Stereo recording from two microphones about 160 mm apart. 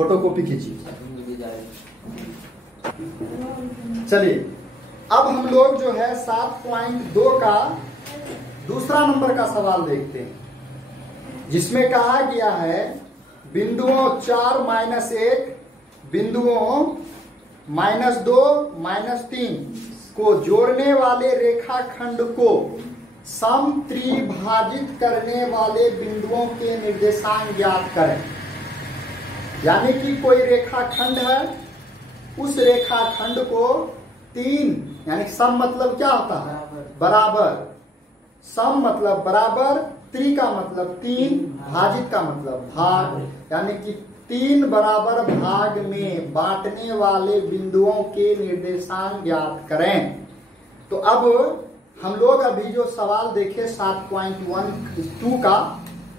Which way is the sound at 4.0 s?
20° left (ahead or behind).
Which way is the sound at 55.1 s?
20° left (ahead or behind).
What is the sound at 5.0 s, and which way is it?
A man's voice, centre (ahead or behind).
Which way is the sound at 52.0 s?
15° left (ahead or behind).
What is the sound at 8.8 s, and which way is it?
A woman's voice, 20° left (ahead or behind).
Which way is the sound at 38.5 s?
20° left (ahead or behind).